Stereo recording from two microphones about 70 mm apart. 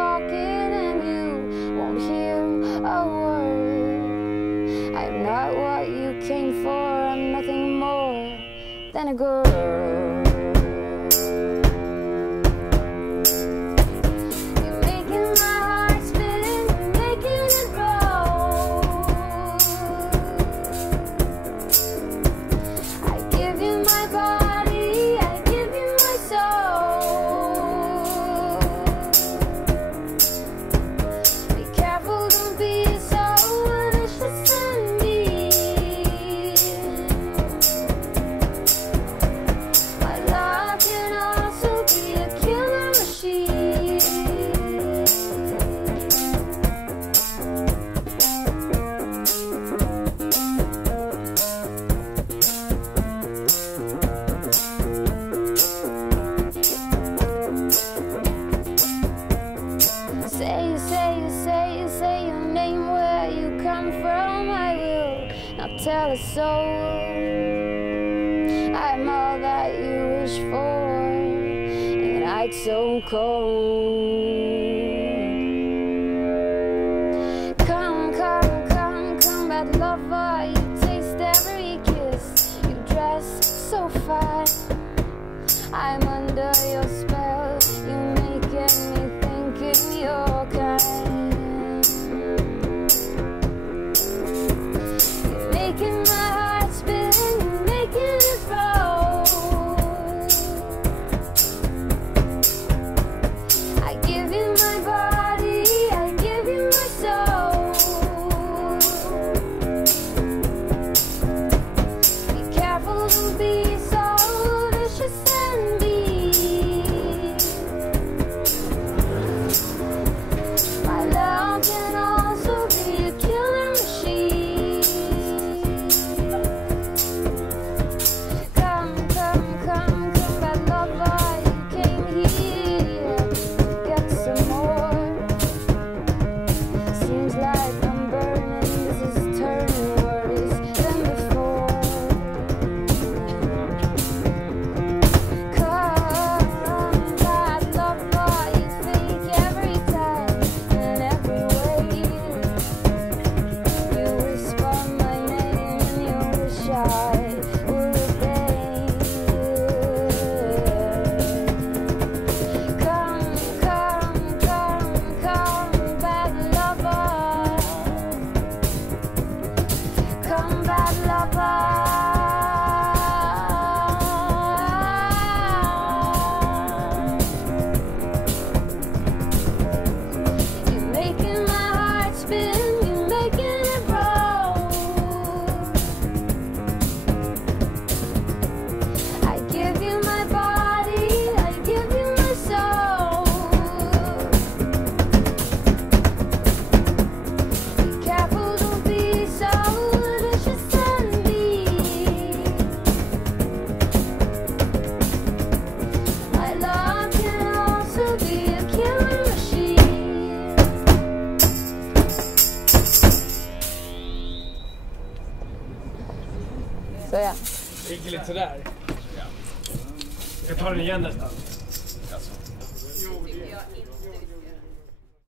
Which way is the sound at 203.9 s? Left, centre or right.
Right.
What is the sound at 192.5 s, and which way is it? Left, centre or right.
Music, centre.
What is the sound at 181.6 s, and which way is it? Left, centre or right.
Music, centre.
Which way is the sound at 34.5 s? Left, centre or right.
Centre.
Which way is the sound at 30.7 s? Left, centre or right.
Right.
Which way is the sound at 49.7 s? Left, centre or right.
Centre.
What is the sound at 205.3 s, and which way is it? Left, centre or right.
Music, right.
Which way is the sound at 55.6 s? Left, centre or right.
Right.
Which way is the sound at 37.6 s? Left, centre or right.
Right.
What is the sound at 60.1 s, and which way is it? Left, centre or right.
Music, centre.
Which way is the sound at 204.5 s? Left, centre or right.
Right.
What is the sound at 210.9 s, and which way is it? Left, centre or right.
Music, right.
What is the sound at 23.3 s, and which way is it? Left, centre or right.
Music, centre.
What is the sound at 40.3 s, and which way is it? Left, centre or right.
Music, centre.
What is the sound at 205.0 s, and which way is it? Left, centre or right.
Music, right.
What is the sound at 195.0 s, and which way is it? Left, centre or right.
Music, right.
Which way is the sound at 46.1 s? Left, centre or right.
Right.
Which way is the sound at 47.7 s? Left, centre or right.
Right.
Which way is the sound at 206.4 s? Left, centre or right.
Centre.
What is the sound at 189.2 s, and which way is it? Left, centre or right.
Music, centre.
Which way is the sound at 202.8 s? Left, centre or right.
Right.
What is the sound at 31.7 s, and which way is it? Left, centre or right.
Music, centre.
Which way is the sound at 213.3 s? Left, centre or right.
Centre.